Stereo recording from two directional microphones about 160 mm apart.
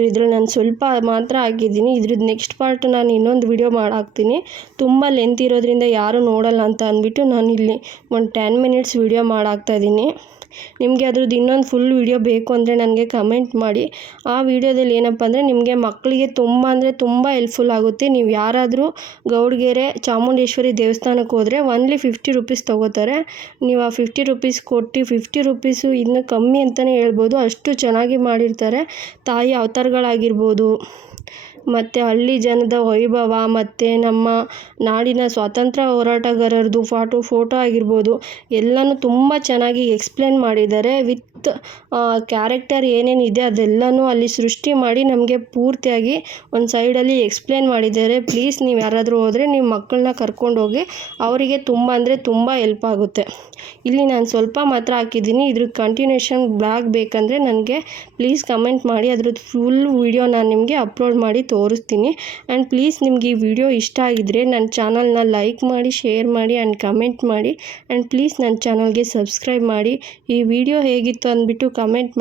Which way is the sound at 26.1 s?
25° right (ahead or behind).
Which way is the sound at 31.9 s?
30° right (ahead or behind).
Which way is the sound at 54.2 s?
25° right (ahead or behind).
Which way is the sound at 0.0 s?
30° right (ahead or behind).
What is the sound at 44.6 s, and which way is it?
Speech, 30° right (ahead or behind).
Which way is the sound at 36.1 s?
30° right (ahead or behind).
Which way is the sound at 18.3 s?
30° right (ahead or behind).